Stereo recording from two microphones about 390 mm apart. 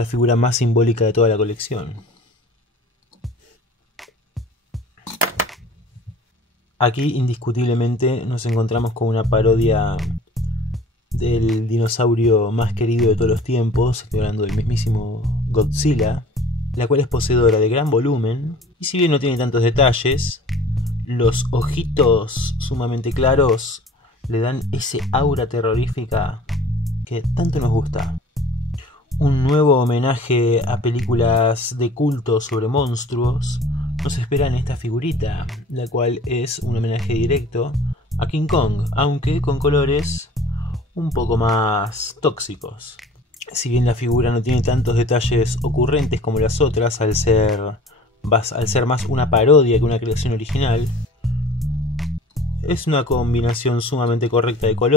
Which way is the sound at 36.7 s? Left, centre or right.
Centre.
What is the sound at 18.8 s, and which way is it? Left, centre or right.
Speech, centre.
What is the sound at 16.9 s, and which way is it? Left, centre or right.
Speech, centre.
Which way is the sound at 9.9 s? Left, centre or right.
Centre.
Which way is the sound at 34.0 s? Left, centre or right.
Centre.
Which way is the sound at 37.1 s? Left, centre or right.
Centre.